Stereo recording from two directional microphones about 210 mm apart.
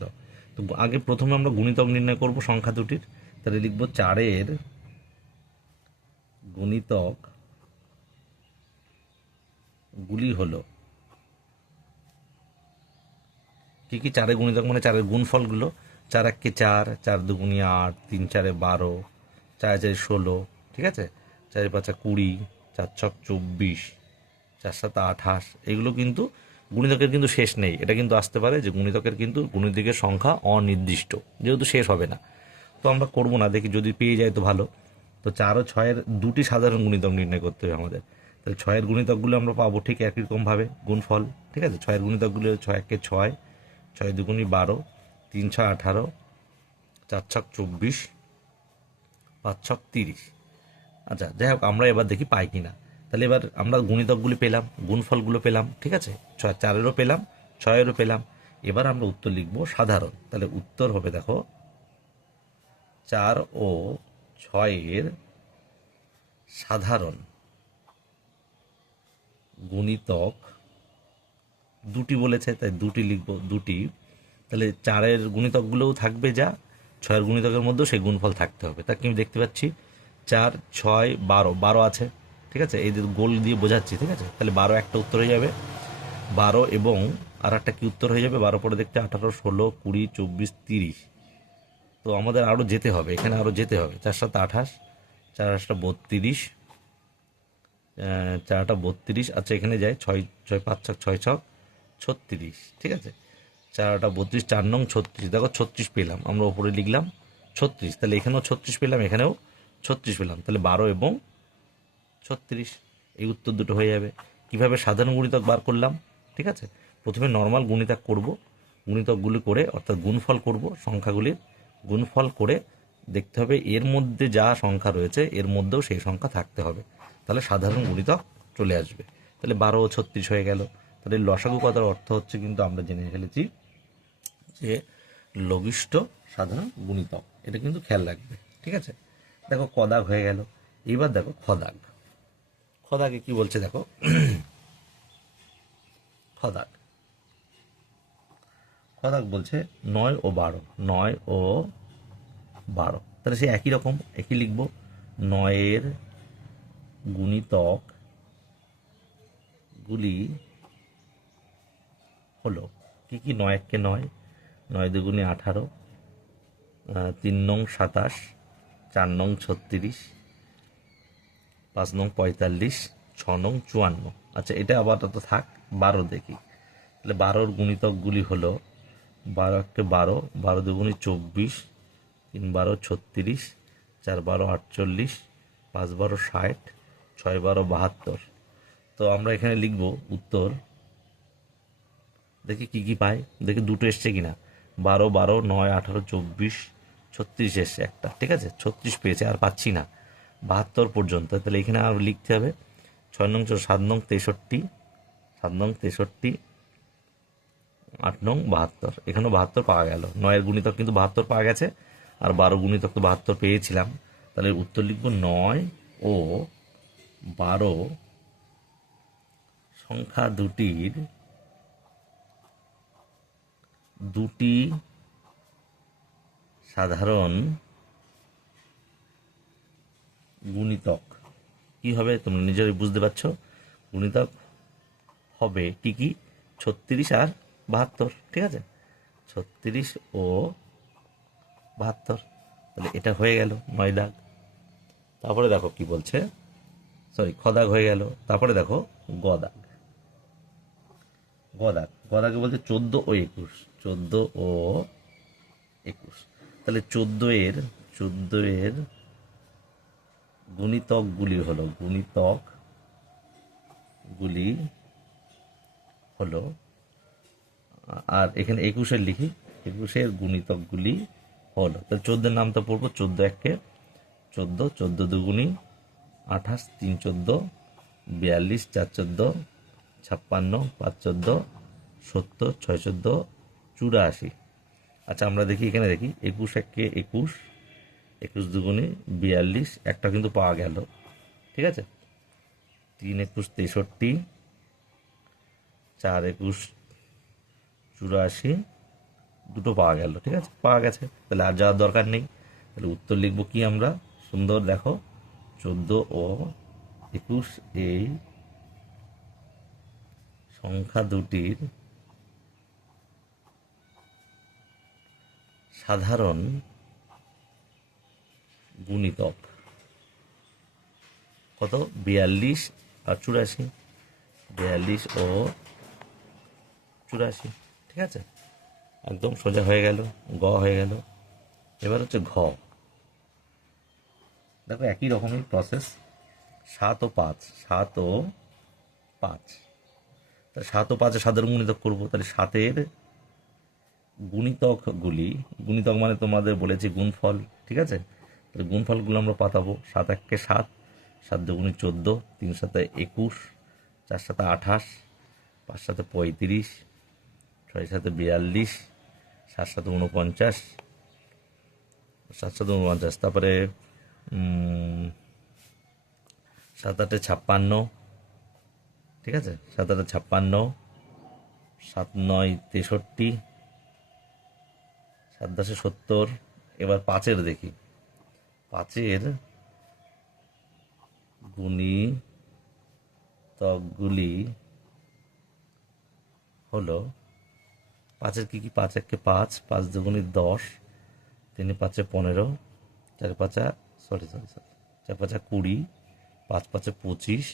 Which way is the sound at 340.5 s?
50° right (ahead or behind).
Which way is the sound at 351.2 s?
45° right (ahead or behind).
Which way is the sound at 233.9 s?
45° right (ahead or behind).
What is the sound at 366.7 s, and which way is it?
Speech, 45° right (ahead or behind).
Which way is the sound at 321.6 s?
45° right (ahead or behind).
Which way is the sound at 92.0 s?
45° right (ahead or behind).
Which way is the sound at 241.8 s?
45° right (ahead or behind).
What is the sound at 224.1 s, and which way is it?
Speech, 45° right (ahead or behind).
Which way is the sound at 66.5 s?
50° right (ahead or behind).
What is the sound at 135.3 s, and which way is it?
Speech, 45° right (ahead or behind).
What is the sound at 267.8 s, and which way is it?
Speech, 45° right (ahead or behind).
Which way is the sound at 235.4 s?
45° right (ahead or behind).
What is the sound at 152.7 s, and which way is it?
Speech, 55° right (ahead or behind).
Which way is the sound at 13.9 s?
45° right (ahead or behind).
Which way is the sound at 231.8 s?
45° right (ahead or behind).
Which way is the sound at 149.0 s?
50° right (ahead or behind).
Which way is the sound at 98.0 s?
45° right (ahead or behind).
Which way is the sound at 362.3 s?
45° right (ahead or behind).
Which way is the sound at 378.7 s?
45° right (ahead or behind).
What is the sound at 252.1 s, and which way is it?
Speech, 50° right (ahead or behind).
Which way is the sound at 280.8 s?
45° right (ahead or behind).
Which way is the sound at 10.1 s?
50° right (ahead or behind).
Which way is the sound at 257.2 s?
50° right (ahead or behind).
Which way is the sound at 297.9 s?
45° right (ahead or behind).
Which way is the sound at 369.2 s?
45° right (ahead or behind).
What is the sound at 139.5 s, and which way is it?
Speech, 50° right (ahead or behind).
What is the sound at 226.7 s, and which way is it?
Speech, 45° right (ahead or behind).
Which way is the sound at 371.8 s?
50° right (ahead or behind).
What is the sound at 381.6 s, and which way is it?
Speech, 50° right (ahead or behind).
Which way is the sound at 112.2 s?
45° right (ahead or behind).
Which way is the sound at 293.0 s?
45° right (ahead or behind).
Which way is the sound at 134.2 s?
50° right (ahead or behind).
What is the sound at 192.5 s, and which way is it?
Speech, 45° right (ahead or behind).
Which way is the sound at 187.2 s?
45° right (ahead or behind).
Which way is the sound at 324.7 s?
45° right (ahead or behind).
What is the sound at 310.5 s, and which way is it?
Speech, 50° right (ahead or behind).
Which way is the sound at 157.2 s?
50° right (ahead or behind).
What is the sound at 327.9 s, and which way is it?
Speech, 45° right (ahead or behind).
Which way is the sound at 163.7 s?
50° right (ahead or behind).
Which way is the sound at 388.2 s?
45° right (ahead or behind).